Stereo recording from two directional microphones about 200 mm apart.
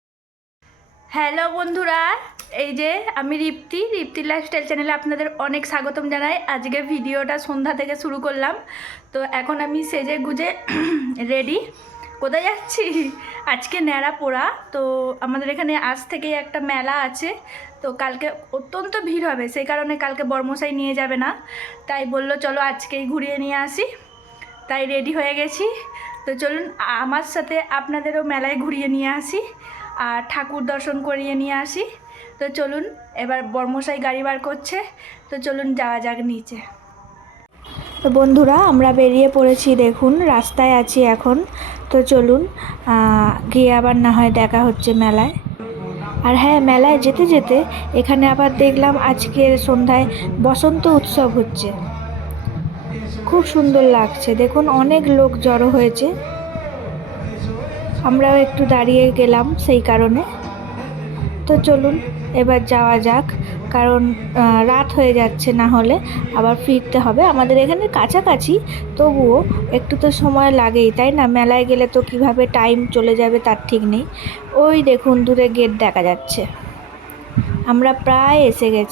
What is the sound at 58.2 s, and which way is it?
A woman's voice, 30° right (ahead or behind).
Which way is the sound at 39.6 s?
35° right (ahead or behind).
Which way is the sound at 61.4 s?
30° right (ahead or behind).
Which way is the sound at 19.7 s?
10° left (ahead or behind).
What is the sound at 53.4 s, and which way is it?
A woman's voice, 30° right (ahead or behind).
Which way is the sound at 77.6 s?
35° right (ahead or behind).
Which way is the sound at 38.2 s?
35° right (ahead or behind).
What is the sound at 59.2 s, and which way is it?
A woman's voice, 35° right (ahead or behind).